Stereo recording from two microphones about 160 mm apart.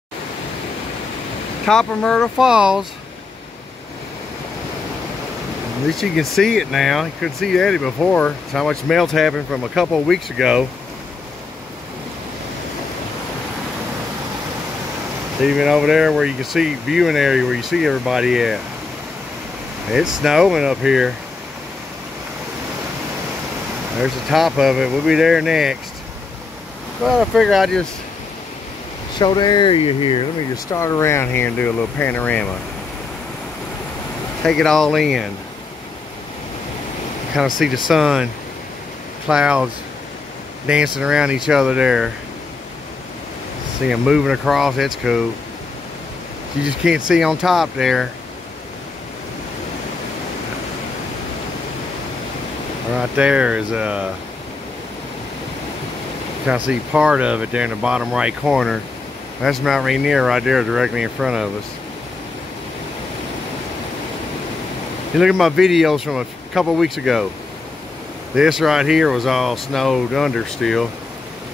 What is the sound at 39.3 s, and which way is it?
Speech, 5° right (ahead or behind).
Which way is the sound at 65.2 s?
Centre (ahead or behind).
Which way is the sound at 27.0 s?
Centre (ahead or behind).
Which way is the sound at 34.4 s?
Centre (ahead or behind).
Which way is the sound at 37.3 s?
Centre (ahead or behind).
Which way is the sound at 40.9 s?
5° right (ahead or behind).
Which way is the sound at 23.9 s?
Centre (ahead or behind).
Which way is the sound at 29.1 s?
30° left (ahead or behind).